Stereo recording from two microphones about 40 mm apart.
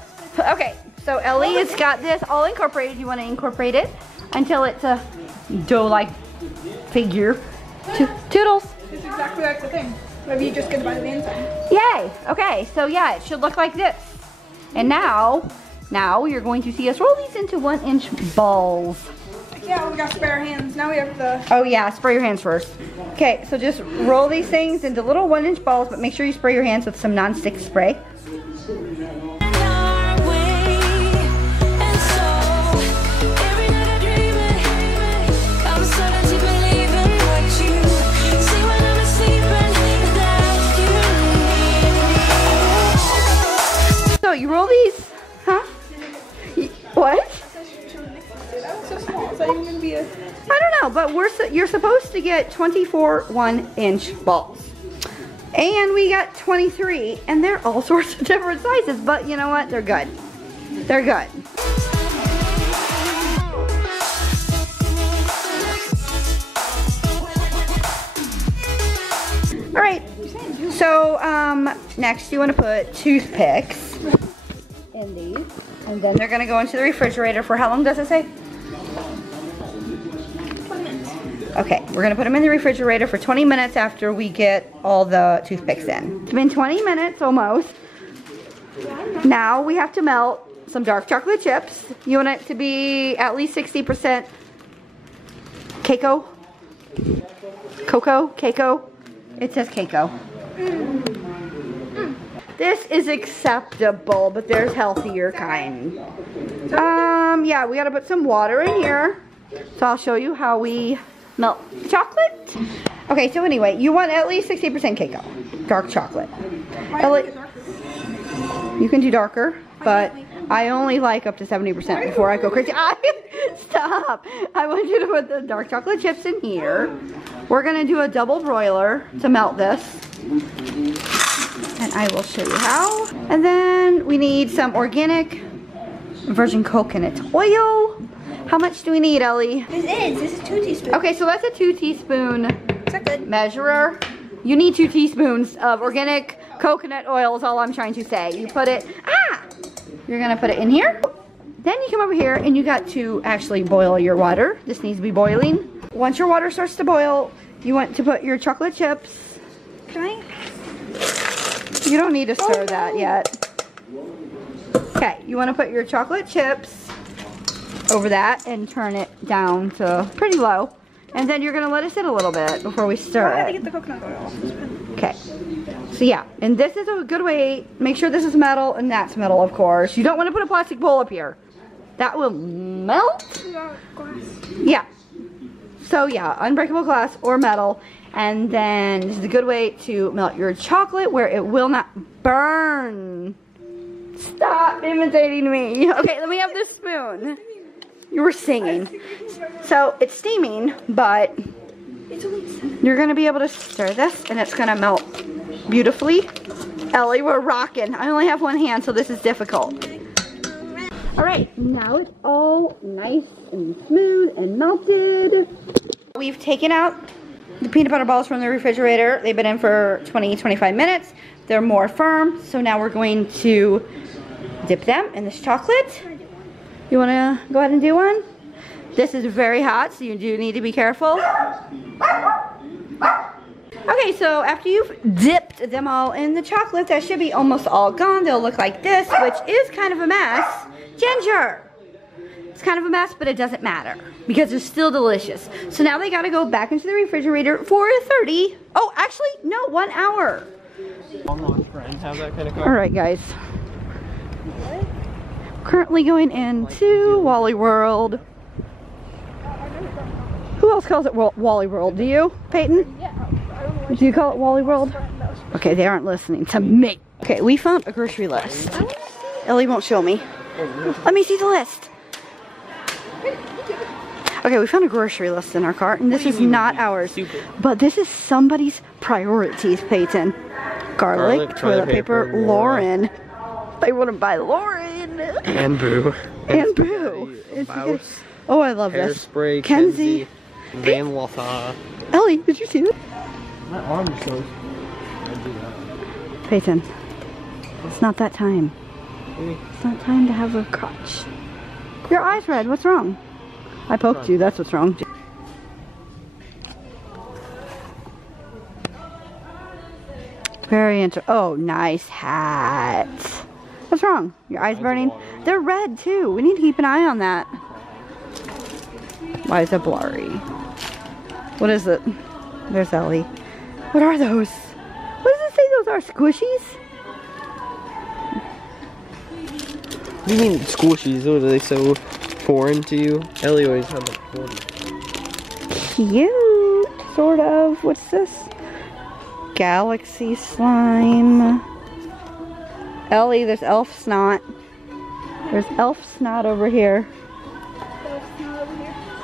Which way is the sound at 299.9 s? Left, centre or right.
Centre.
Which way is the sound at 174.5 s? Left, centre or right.
Centre.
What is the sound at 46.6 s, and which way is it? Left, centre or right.
Music, right.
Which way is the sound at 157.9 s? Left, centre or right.
Right.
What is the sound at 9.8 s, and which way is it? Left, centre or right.
A woman's voice, right.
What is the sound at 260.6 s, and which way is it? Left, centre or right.
Speech, right.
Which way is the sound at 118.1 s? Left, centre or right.
Centre.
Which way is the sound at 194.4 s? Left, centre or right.
Right.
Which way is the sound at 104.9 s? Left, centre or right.
Centre.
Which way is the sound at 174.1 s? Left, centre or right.
Centre.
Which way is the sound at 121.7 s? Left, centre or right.
Centre.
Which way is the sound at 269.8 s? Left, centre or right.
Centre.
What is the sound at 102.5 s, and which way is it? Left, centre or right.
A woman's voice, right.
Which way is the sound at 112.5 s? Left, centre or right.
Centre.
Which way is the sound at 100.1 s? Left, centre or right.
Centre.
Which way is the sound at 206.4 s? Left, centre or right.
Centre.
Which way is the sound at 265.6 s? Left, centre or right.
Right.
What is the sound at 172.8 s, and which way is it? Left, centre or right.
Speech, right.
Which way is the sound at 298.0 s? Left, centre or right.
Right.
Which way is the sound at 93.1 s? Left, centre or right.
Right.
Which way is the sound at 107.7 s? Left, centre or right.
Right.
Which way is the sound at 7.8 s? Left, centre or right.
Centre.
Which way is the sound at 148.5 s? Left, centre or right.
Right.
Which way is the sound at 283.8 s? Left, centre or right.
Right.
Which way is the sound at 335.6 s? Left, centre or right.
Right.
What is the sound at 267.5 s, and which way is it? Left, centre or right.
Speech, centre.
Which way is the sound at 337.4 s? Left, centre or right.
Right.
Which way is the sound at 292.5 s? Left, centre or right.
Right.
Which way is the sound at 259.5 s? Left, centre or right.
Centre.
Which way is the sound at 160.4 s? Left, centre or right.
Centre.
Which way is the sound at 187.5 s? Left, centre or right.
Right.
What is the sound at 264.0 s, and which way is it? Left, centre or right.
Speech, right.